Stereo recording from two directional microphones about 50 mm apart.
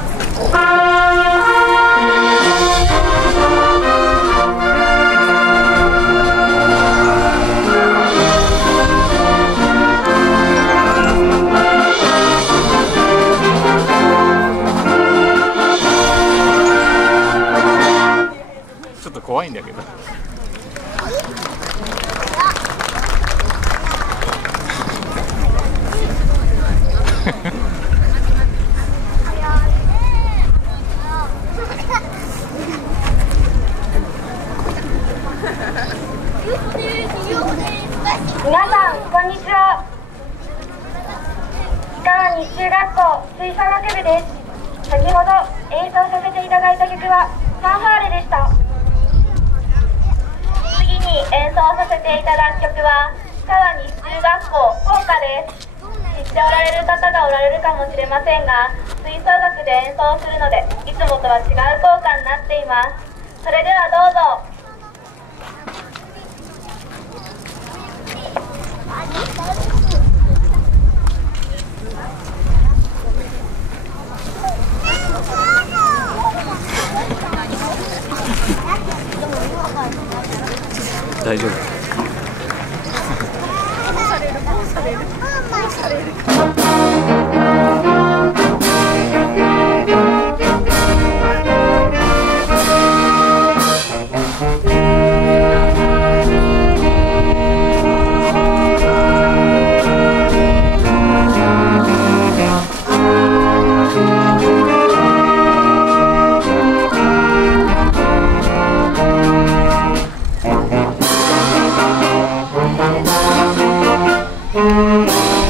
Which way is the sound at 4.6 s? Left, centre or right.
Centre.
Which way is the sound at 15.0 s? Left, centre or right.
Centre.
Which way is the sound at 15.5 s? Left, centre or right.
Right.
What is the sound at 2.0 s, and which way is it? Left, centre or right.
Music, centre.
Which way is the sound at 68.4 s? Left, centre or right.
Left.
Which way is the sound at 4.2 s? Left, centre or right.
Centre.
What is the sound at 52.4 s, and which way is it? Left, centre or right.
A woman's voice, left.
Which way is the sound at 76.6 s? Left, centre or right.
Centre.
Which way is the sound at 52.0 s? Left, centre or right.
Centre.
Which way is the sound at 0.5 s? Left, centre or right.
Centre.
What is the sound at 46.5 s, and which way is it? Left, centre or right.
Speech, left.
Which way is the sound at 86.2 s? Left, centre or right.
Right.